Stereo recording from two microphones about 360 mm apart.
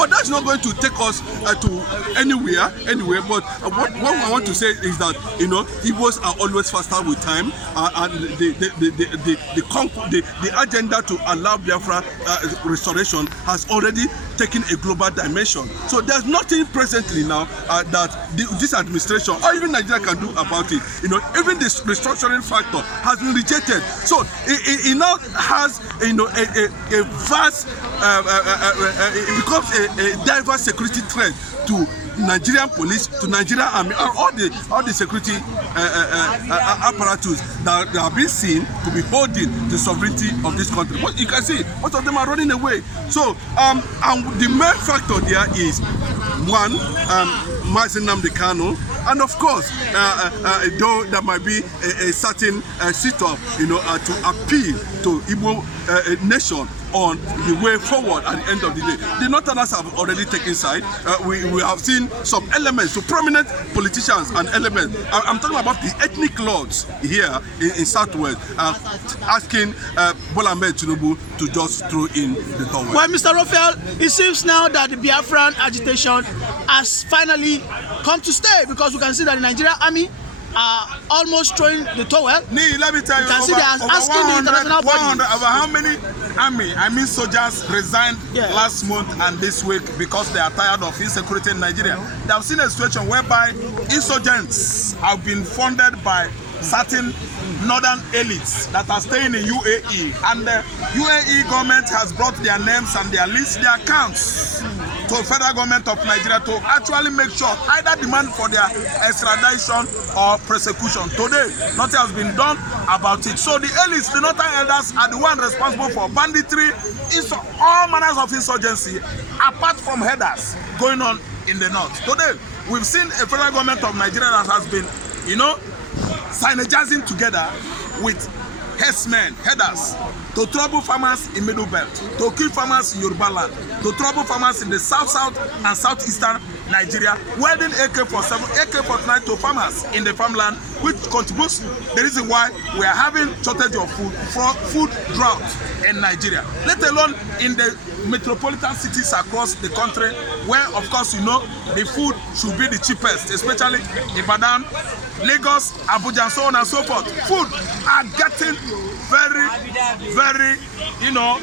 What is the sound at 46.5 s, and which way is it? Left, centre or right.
A man's voice, centre.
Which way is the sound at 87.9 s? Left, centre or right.
Centre.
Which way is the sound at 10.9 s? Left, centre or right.
Centre.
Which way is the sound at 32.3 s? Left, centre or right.
Centre.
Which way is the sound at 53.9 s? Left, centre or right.
Centre.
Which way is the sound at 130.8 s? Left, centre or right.
Centre.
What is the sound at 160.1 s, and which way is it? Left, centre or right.
A man's voice, centre.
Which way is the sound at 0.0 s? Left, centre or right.
Centre.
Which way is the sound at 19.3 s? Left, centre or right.
Centre.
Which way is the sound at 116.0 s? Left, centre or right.
Centre.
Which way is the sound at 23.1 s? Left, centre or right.
Centre.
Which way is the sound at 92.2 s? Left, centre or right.
Centre.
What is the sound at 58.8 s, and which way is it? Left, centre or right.
A man's voice, centre.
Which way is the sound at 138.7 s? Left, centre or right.
Centre.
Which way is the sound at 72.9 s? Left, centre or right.
Centre.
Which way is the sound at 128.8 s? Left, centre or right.
Centre.